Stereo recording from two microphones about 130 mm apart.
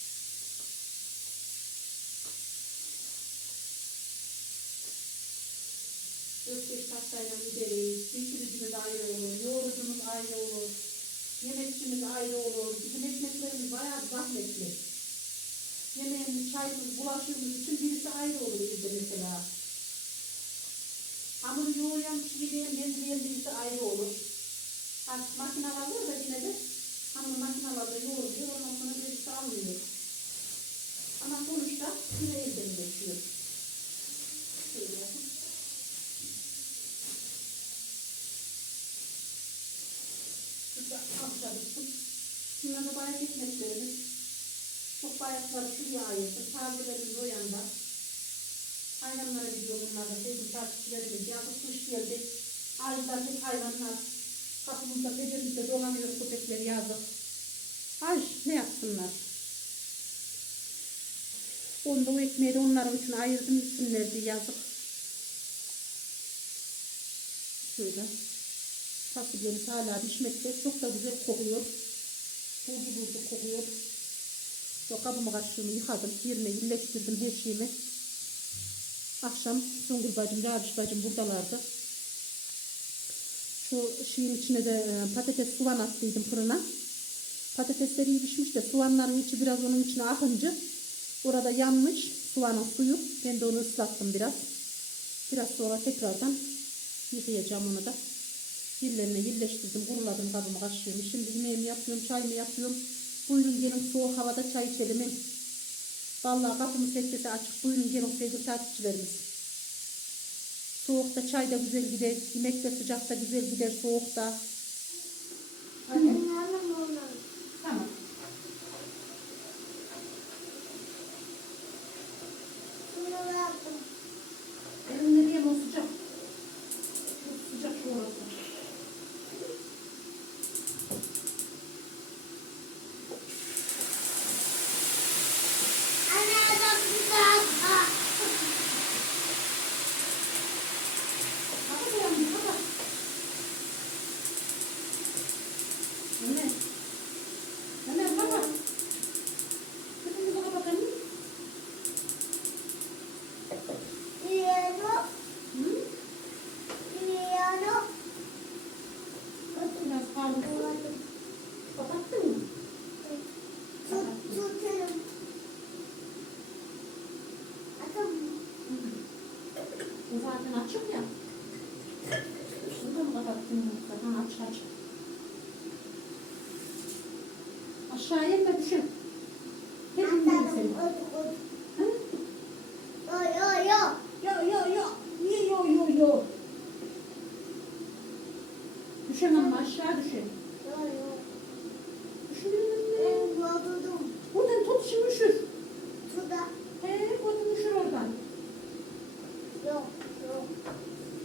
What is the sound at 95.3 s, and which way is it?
Speech, 35° right (ahead or behind).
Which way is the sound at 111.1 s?
Centre (ahead or behind).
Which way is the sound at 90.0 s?
35° right (ahead or behind).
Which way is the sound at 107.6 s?
Centre (ahead or behind).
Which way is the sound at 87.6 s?
35° right (ahead or behind).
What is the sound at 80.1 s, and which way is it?
Speech, 55° right (ahead or behind).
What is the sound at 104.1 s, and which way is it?
Speech, 35° right (ahead or behind).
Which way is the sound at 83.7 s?
30° right (ahead or behind).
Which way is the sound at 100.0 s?
45° right (ahead or behind).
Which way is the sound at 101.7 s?
35° right (ahead or behind).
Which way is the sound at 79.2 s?
30° right (ahead or behind).